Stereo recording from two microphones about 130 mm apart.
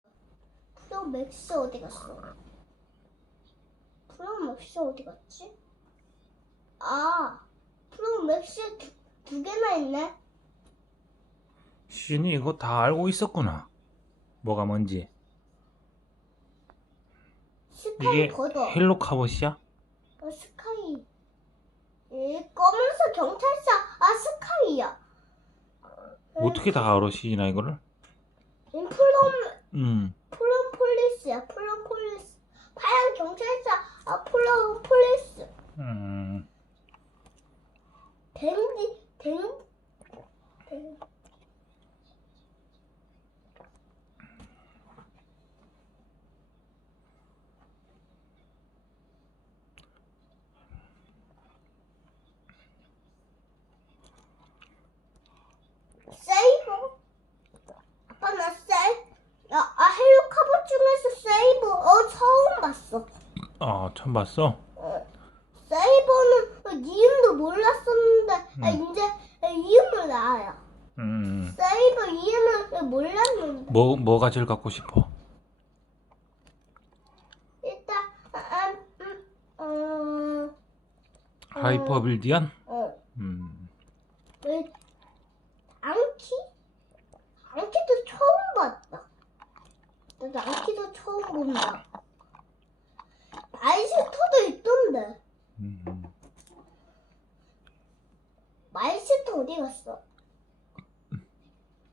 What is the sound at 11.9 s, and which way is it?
Speech, 25° left (ahead or behind).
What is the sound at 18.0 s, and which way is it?
Speech, 50° left (ahead or behind).